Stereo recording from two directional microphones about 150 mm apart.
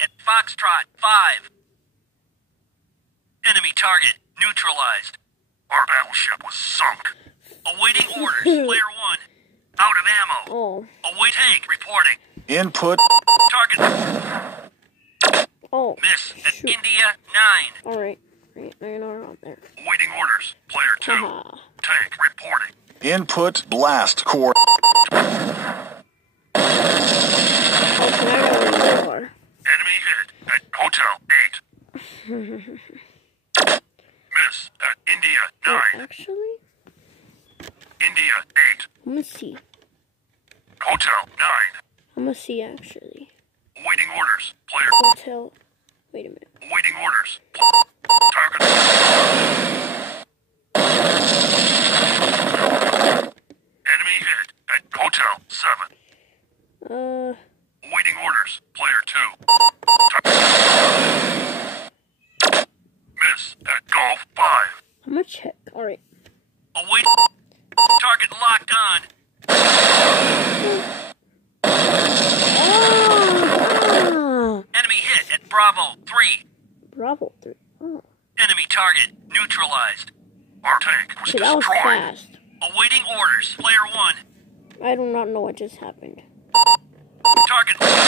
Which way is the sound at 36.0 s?
45° left (ahead or behind).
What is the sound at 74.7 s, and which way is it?
Telephone, 15° right (ahead or behind).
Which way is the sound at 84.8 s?
50° left (ahead or behind).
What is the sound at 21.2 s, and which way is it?
Speech, 50° left (ahead or behind).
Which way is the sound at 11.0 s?
15° right (ahead or behind).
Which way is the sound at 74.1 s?
45° left (ahead or behind).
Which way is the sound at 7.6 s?
15° right (ahead or behind).